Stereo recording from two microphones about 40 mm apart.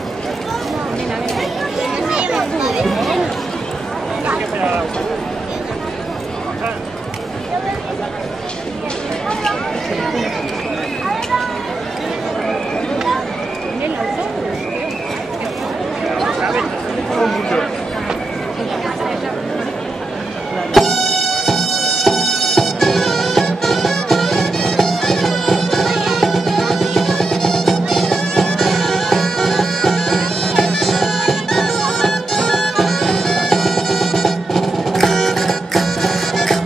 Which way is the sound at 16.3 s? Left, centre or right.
Centre.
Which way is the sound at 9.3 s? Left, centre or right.
Centre.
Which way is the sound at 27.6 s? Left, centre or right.
Centre.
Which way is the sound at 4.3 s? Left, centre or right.
Right.